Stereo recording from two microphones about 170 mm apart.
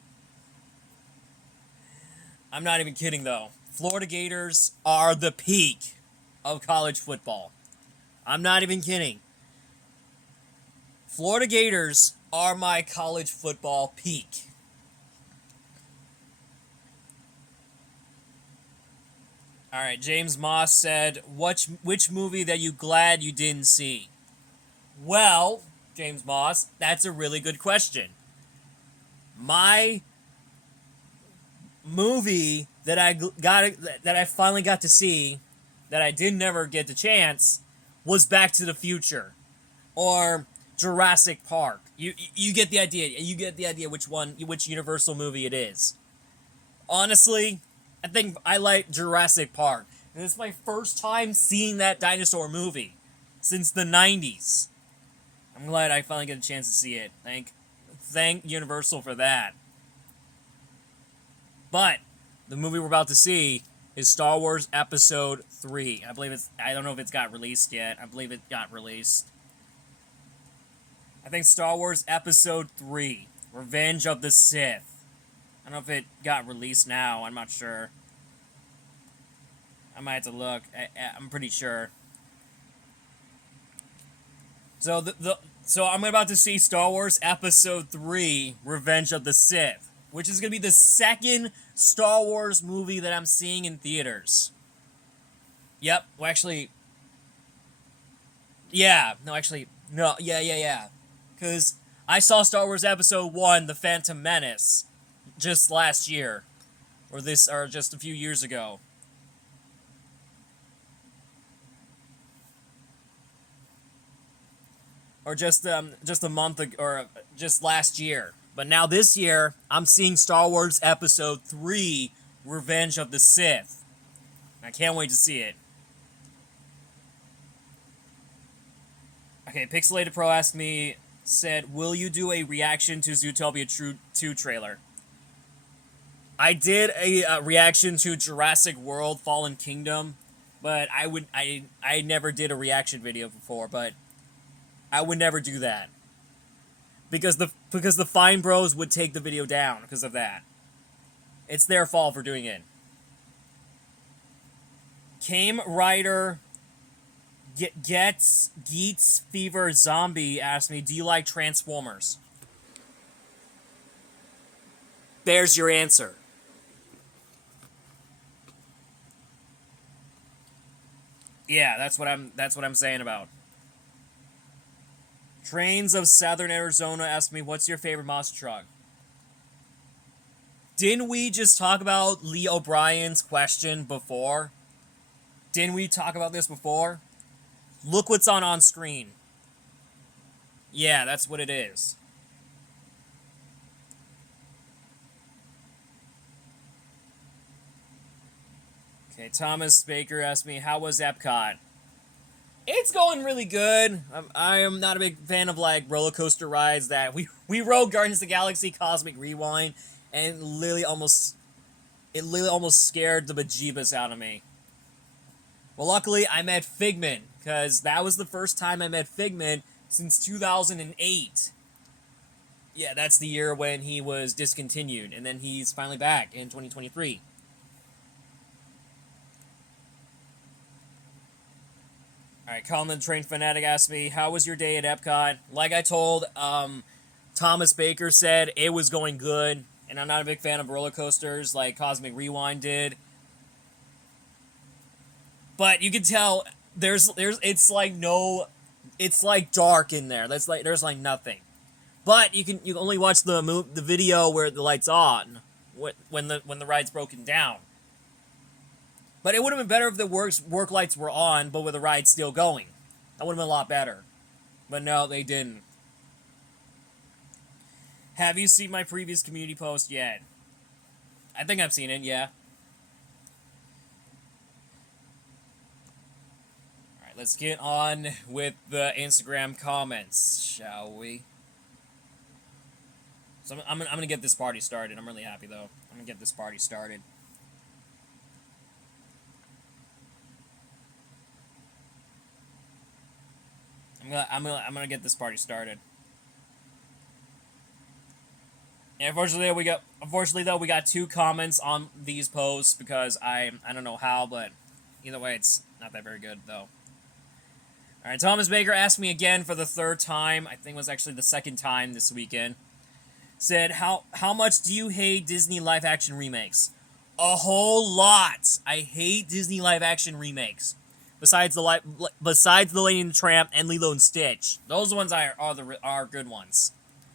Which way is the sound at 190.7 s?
Centre (ahead or behind).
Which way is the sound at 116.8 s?
5° left (ahead or behind).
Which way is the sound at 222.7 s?
15° left (ahead or behind).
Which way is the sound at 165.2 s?
Centre (ahead or behind).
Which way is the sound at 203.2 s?
5° left (ahead or behind).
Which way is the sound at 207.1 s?
5° left (ahead or behind).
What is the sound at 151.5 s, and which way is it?
Speech, 15° left (ahead or behind).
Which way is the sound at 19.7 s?
5° left (ahead or behind).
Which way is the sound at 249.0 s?
10° left (ahead or behind).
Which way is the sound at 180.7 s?
Centre (ahead or behind).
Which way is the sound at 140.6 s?
15° left (ahead or behind).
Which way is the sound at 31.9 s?
10° left (ahead or behind).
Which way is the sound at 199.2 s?
15° left (ahead or behind).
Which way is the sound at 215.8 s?
15° left (ahead or behind).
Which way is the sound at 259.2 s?
10° left (ahead or behind).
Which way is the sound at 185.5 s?
10° left (ahead or behind).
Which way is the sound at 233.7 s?
15° left (ahead or behind).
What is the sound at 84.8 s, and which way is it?
Speech, 10° left (ahead or behind).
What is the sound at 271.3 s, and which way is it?
A man's voice, 10° left (ahead or behind).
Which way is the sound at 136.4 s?
10° left (ahead or behind).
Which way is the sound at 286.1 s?
10° left (ahead or behind).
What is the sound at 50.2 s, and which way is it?
A man's voice, 5° right (ahead or behind).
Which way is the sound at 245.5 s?
5° left (ahead or behind).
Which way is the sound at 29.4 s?
15° left (ahead or behind).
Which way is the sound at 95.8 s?
Centre (ahead or behind).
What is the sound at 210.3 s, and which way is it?
Speech, 20° left (ahead or behind).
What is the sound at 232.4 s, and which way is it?
A man's voice, 15° left (ahead or behind).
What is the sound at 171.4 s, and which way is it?
Speech, 15° left (ahead or behind).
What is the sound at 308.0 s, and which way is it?
A man's voice, 15° left (ahead or behind).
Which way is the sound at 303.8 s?
15° left (ahead or behind).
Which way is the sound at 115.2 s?
15° left (ahead or behind).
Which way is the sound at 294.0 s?
15° left (ahead or behind).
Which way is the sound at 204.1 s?
20° left (ahead or behind).